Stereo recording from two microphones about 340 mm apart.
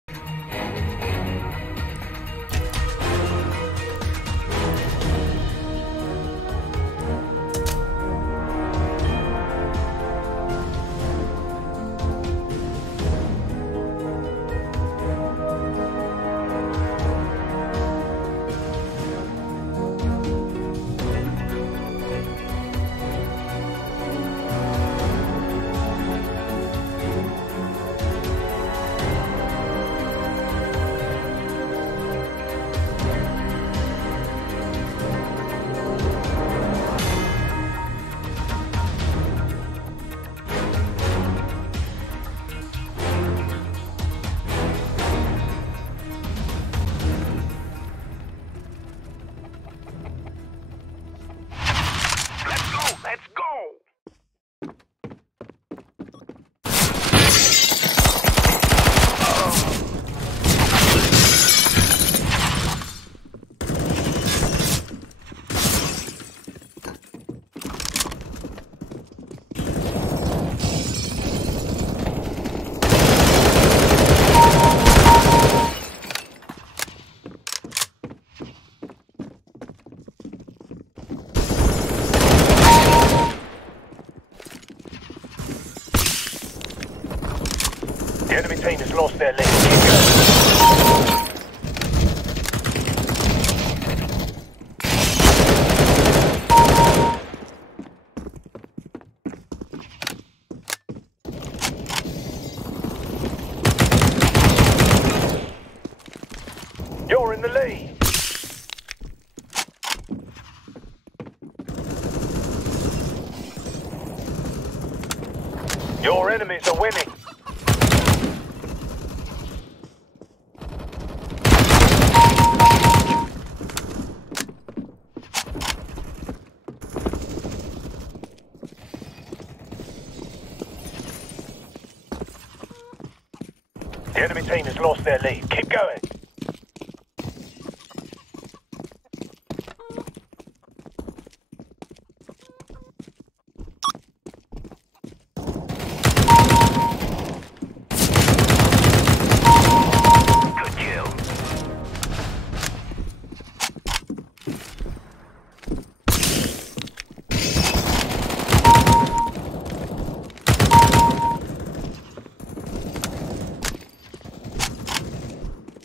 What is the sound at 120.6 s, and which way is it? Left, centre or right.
Fusillade, centre.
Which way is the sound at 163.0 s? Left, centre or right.
Centre.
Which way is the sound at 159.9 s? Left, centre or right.
Centre.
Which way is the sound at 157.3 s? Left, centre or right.
Left.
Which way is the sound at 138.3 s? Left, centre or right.
Centre.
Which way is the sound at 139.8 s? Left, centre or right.
Centre.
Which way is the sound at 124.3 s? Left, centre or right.
Centre.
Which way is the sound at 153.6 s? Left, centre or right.
Centre.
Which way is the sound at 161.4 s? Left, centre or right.
Left.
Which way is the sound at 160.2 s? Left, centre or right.
Centre.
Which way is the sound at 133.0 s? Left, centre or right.
Right.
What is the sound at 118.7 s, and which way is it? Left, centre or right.
Machine gun, left.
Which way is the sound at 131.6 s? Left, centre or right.
Centre.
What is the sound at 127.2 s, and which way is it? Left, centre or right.
Clip-clop, right.